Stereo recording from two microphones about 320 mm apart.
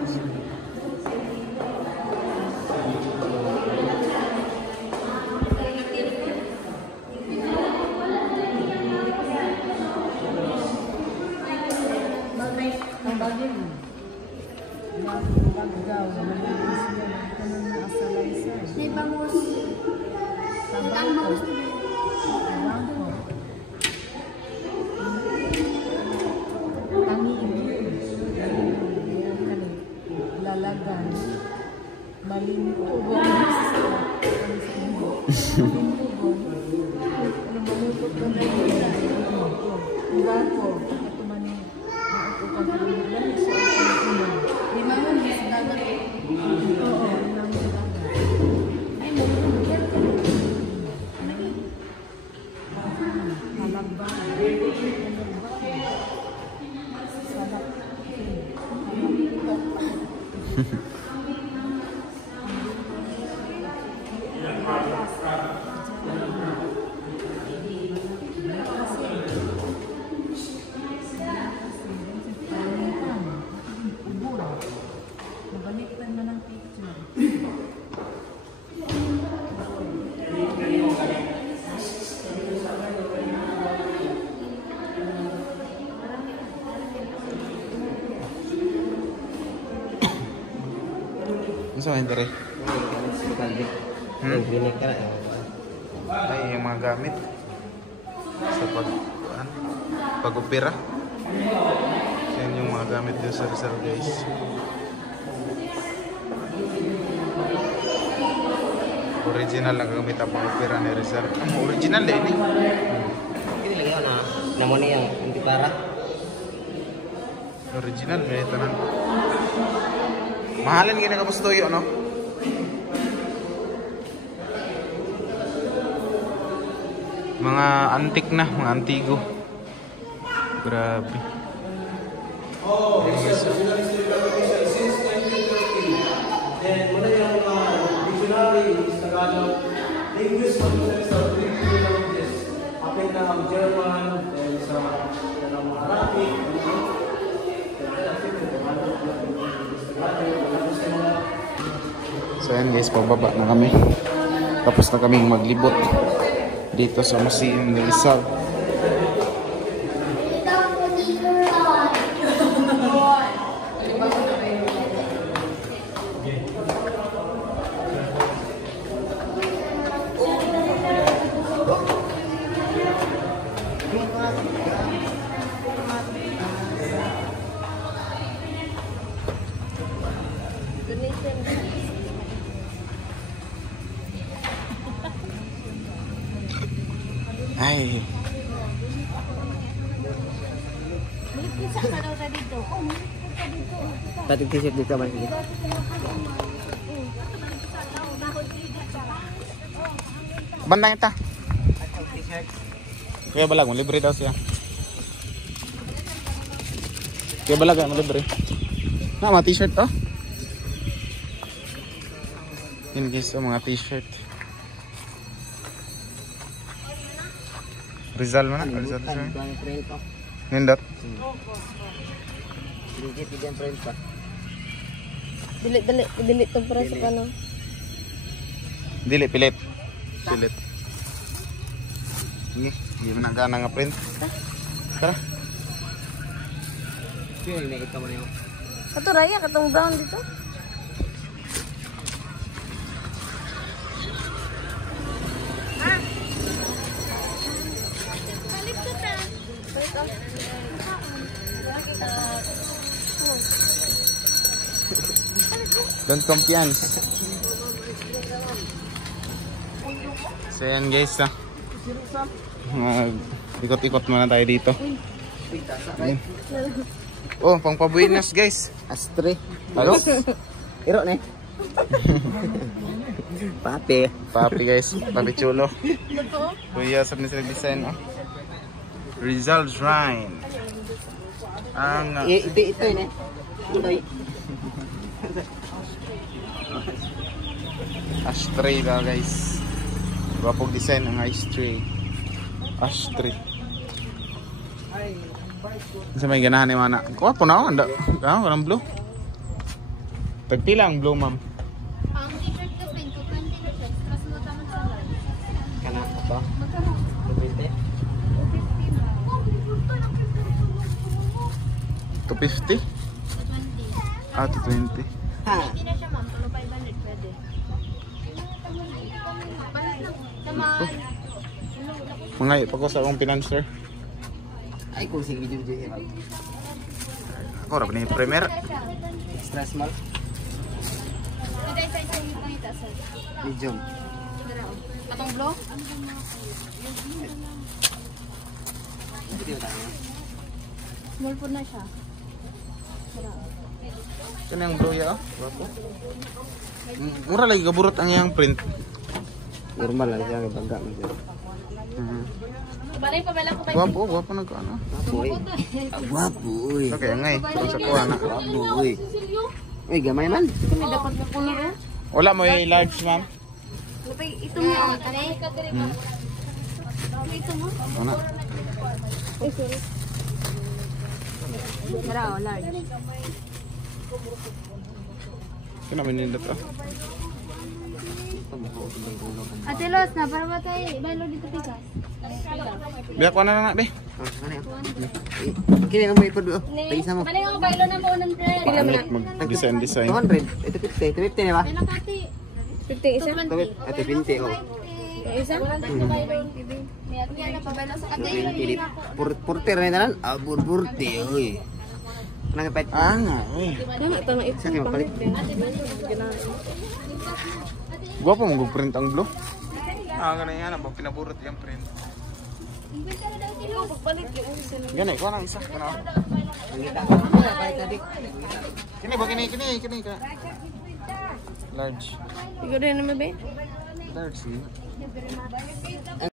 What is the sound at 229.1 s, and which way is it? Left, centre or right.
Speech, centre.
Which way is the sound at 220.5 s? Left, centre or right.
Centre.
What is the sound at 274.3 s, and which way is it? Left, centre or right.
A man's voice, centre.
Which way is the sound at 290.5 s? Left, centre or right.
Centre.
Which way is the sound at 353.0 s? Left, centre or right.
Right.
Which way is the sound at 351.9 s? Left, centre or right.
Centre.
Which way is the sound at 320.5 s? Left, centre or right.
Centre.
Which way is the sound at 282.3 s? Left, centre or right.
Right.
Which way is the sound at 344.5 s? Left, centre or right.
Centre.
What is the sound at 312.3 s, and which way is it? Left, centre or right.
Speech, centre.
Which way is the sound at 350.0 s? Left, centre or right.
Centre.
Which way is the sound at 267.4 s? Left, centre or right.
Centre.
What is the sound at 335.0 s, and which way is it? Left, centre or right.
Speech, right.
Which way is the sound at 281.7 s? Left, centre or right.
Centre.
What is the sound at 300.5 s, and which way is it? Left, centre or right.
Speech, right.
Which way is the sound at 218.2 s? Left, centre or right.
Centre.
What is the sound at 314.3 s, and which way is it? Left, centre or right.
Speech, centre.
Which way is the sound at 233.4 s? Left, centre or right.
Centre.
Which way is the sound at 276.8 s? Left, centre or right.
Centre.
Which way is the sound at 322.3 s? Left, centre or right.
Centre.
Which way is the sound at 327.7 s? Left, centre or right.
Centre.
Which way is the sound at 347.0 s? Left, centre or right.
Centre.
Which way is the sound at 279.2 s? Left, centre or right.
Centre.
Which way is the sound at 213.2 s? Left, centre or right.
Centre.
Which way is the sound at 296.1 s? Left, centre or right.
Centre.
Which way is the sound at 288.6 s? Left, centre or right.
Centre.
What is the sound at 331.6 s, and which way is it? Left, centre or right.
Vehicle, right.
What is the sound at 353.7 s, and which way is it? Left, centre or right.
Speech, centre.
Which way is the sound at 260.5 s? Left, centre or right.
Centre.